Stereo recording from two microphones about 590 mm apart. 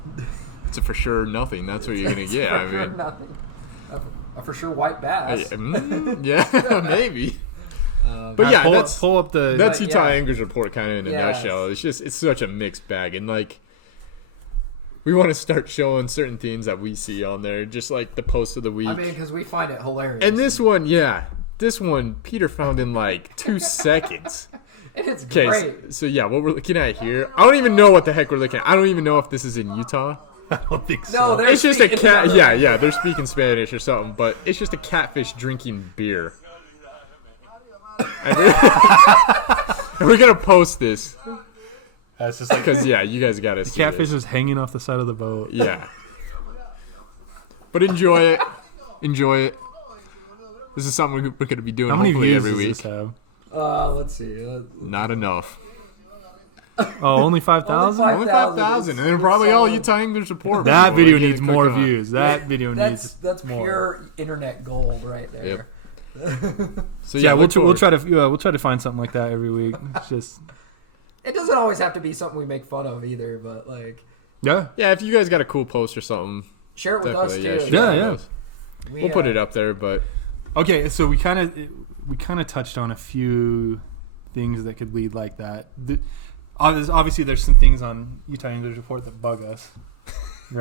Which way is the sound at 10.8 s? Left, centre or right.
Left.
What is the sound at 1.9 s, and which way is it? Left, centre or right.
Speech, left.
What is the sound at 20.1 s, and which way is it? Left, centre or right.
Speech, left.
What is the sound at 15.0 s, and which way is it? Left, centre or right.
Speech, left.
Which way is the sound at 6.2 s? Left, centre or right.
Left.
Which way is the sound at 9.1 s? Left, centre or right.
Right.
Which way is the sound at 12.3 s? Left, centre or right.
Left.